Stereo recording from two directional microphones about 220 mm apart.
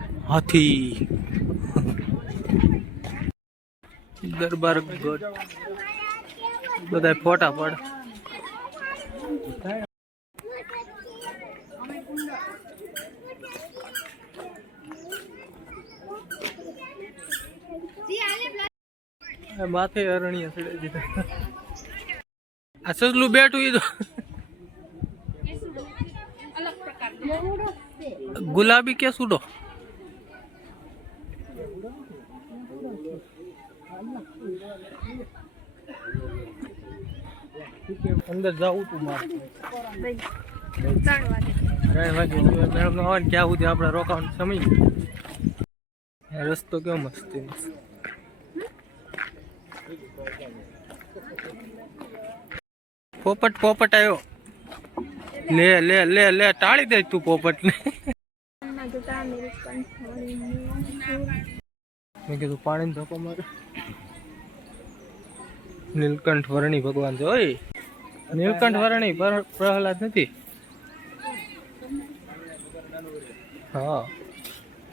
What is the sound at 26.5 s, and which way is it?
Chatter, 20° right (ahead or behind).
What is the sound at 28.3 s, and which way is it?
Speech, 5° left (ahead or behind).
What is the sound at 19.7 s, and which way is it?
Speech, 5° right (ahead or behind).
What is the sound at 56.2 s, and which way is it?
Speech, centre (ahead or behind).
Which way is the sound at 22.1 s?
30° left (ahead or behind).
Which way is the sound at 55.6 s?
Centre (ahead or behind).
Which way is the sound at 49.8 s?
15° right (ahead or behind).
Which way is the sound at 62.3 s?
10° left (ahead or behind).